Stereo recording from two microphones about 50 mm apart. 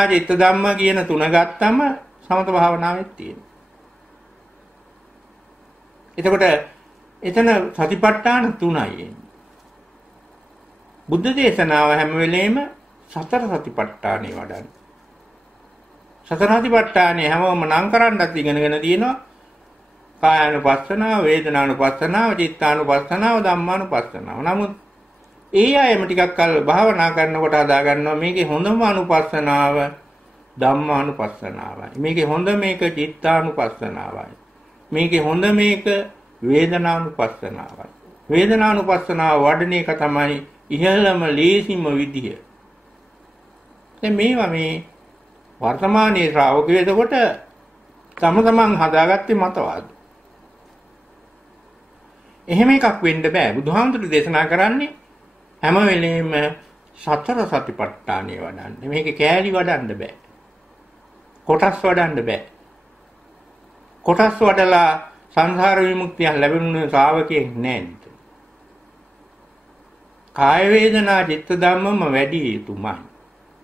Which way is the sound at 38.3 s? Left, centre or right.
Centre.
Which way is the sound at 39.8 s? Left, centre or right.
Centre.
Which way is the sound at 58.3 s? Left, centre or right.
Centre.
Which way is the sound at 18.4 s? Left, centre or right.
Centre.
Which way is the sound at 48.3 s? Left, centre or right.
Centre.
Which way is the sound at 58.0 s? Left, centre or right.
Centre.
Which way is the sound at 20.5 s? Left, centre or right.
Right.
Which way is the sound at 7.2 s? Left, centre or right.
Centre.